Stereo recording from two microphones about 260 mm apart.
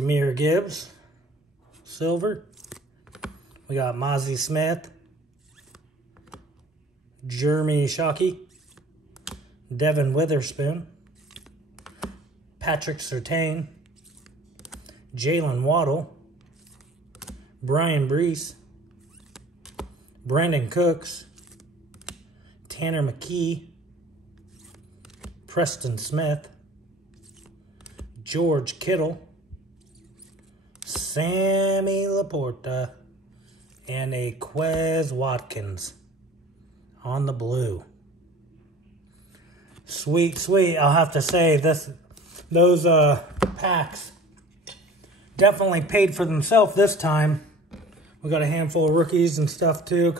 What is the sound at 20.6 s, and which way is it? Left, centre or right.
Speech, centre.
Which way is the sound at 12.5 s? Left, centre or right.
Centre.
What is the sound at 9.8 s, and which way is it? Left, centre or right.
Speech, centre.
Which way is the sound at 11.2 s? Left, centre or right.
Centre.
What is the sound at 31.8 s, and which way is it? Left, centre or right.
Speech, centre.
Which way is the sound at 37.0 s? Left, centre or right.
Centre.